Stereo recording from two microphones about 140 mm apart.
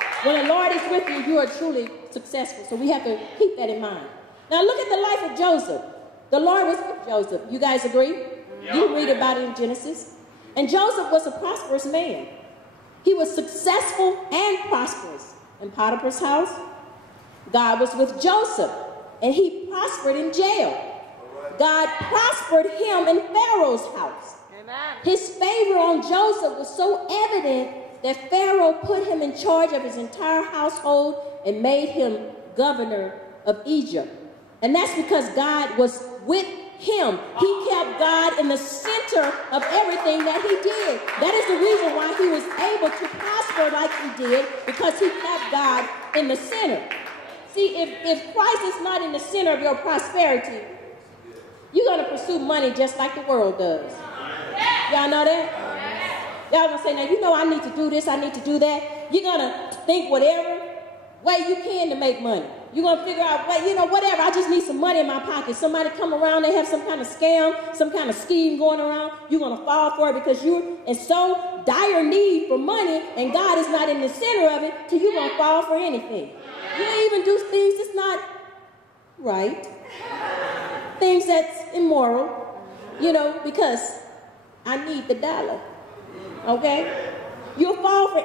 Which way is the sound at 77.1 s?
35° left (ahead or behind).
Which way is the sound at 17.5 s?
35° left (ahead or behind).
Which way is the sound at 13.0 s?
35° left (ahead or behind).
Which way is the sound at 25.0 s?
35° left (ahead or behind).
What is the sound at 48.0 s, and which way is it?
A woman's voice, 35° left (ahead or behind).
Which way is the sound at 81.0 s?
35° left (ahead or behind).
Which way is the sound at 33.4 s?
35° left (ahead or behind).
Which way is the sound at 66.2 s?
35° left (ahead or behind).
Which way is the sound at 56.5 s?
35° left (ahead or behind).